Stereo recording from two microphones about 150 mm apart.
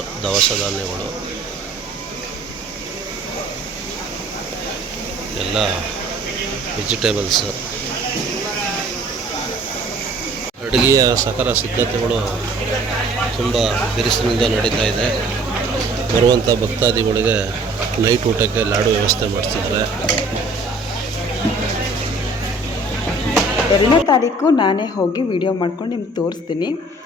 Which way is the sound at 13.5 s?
Centre (ahead or behind).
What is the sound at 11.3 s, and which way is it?
Speech, 10° right (ahead or behind).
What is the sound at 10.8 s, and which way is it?
Speech, 25° right (ahead or behind).